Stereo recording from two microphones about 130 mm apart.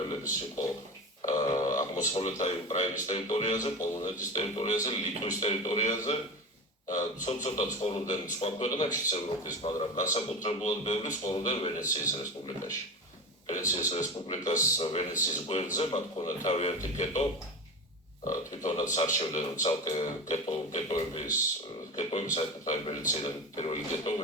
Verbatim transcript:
იყო აღმოსავლეთ უკრაინის ტერიტორიაზე, პოლონეთის ტერიტორიაზე, ლიტვის ტერიტორიაზე, ცოტ-ცოტა ცხოვრობდნენ სხვა ქვეყნებშიც ევროპის, მაგრამ განსაკუთრებულად ბევრი ცხოვრობდნენ ვენეციის რესპუბლიკაში. ვენეციის რესპუბლიკას ვენეციის გვერდზე მათ ჰქონდა თავიანთი გეტო, თვითონაც არჩევდნენ ცალკე გეტოების, გეტოების საერთოდ ვენეციიდან პირველი გეტო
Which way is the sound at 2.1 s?
55° left (ahead or behind).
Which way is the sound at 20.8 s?
40° left (ahead or behind).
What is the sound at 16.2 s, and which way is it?
A man's voice, 65° left (ahead or behind).